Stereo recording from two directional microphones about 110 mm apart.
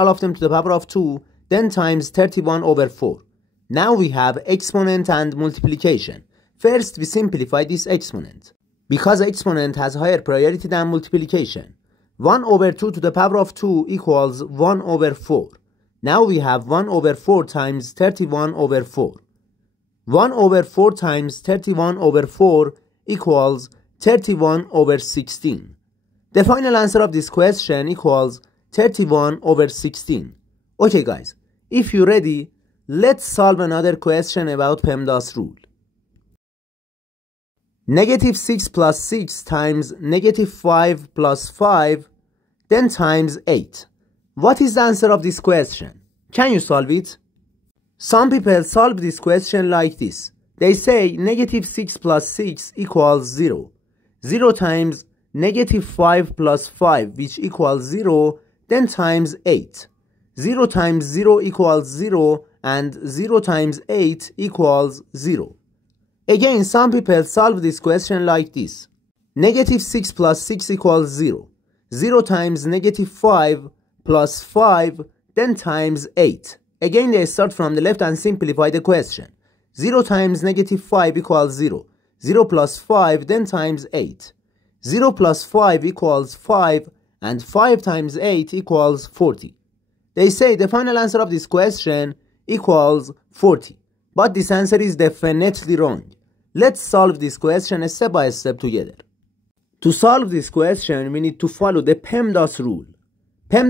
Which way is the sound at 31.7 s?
15° left (ahead or behind).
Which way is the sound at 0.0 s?
35° left (ahead or behind).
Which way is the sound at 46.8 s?
35° left (ahead or behind).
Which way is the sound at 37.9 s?
25° left (ahead or behind).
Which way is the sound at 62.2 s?
30° left (ahead or behind).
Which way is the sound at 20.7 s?
35° left (ahead or behind).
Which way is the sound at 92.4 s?
25° left (ahead or behind).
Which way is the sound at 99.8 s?
20° left (ahead or behind).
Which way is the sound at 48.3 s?
25° left (ahead or behind).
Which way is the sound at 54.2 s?
10° left (ahead or behind).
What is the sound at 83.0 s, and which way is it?
Speech, 35° left (ahead or behind).